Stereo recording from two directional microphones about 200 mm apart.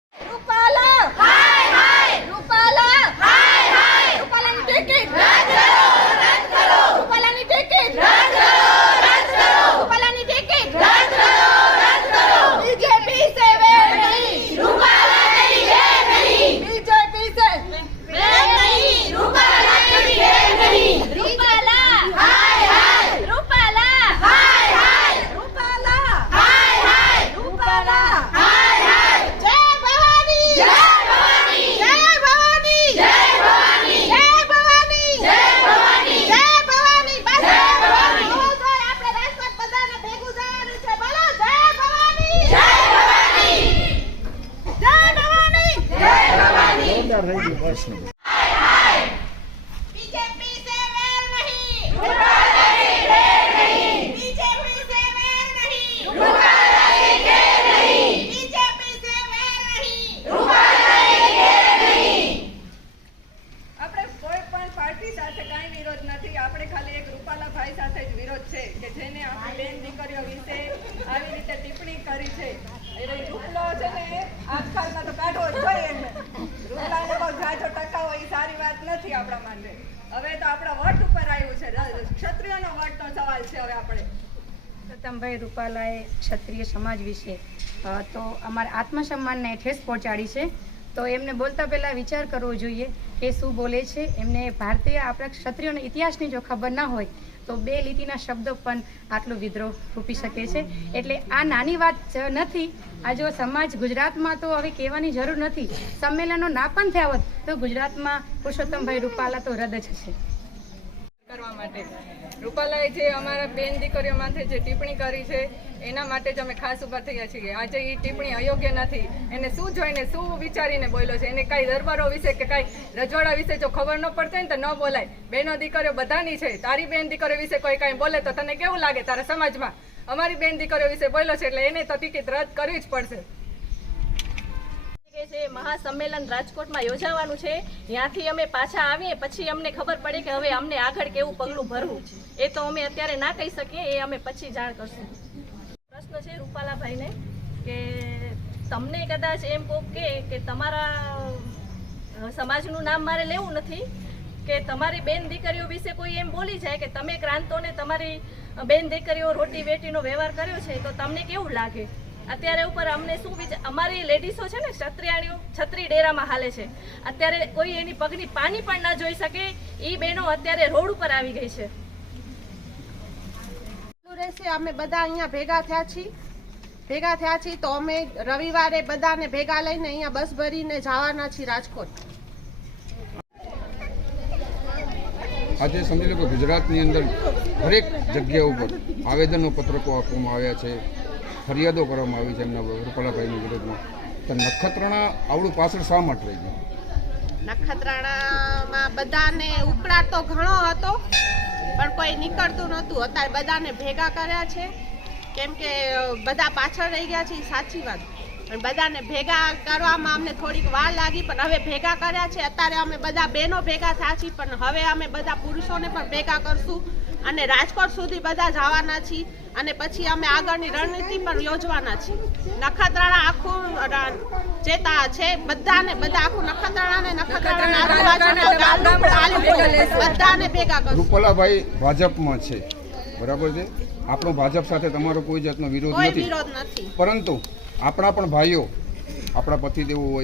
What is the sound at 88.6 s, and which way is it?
Speech, centre (ahead or behind).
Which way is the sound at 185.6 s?
50° left (ahead or behind).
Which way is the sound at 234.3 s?
45° left (ahead or behind).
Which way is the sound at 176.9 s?
Centre (ahead or behind).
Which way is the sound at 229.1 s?
Centre (ahead or behind).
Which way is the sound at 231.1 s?
45° left (ahead or behind).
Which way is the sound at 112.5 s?
5° left (ahead or behind).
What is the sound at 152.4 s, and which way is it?
A woman's voice, 5° left (ahead or behind).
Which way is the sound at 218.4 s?
Centre (ahead or behind).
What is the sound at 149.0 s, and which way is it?
A woman's voice, 5° left (ahead or behind).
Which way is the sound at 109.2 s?
Centre (ahead or behind).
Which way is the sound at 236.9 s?
45° left (ahead or behind).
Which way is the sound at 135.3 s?
5° left (ahead or behind).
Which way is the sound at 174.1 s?
5° right (ahead or behind).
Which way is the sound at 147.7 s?
Centre (ahead or behind).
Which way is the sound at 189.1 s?
45° left (ahead or behind).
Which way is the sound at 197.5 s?
Centre (ahead or behind).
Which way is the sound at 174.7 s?
Centre (ahead or behind).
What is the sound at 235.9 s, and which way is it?
A woman's voice, centre (ahead or behind).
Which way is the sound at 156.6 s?
Centre (ahead or behind).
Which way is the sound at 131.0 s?
Centre (ahead or behind).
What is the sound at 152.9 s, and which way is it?
A woman's voice, centre (ahead or behind).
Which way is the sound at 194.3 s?
45° left (ahead or behind).